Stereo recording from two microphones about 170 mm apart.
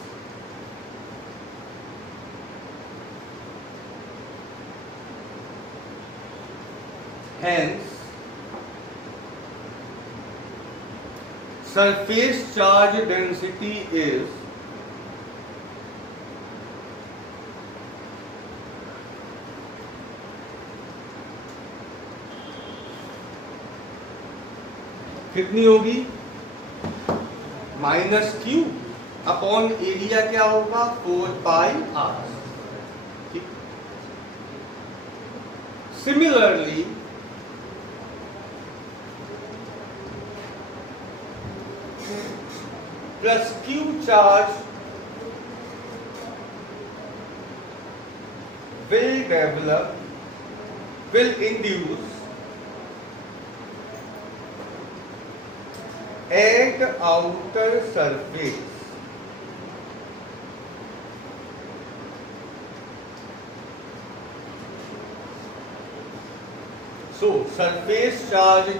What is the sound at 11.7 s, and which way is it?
Speech, 25° right (ahead or behind).